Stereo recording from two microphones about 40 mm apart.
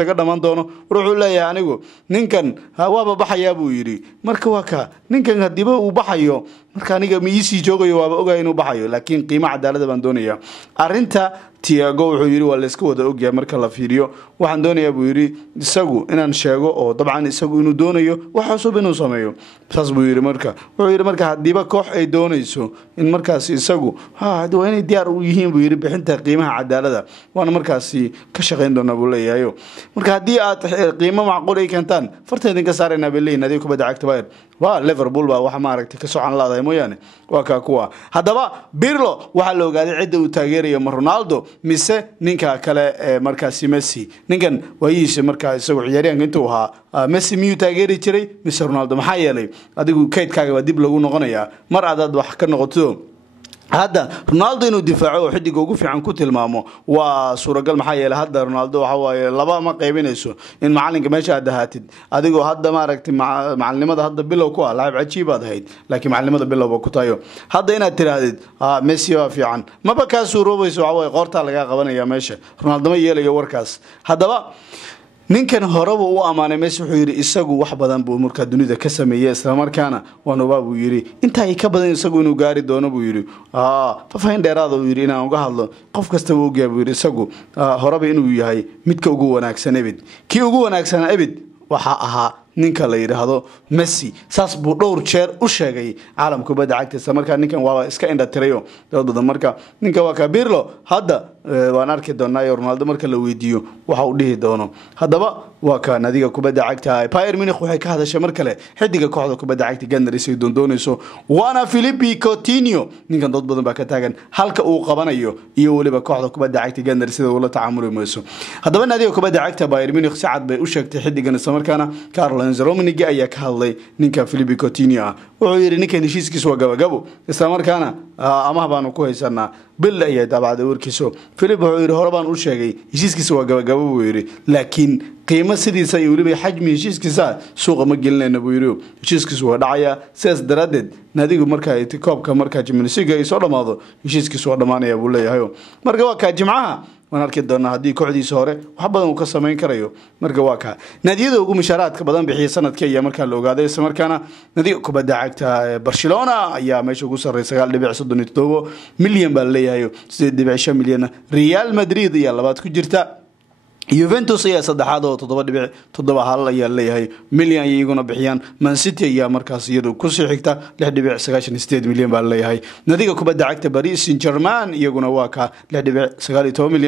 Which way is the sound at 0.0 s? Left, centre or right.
Centre.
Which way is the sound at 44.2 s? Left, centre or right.
Centre.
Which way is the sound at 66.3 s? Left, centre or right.
Centre.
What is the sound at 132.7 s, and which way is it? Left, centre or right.
A man's voice, centre.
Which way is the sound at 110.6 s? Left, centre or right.
Centre.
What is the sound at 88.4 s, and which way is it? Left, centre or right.
A man's voice, centre.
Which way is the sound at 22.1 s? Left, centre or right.
Centre.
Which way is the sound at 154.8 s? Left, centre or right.
Centre.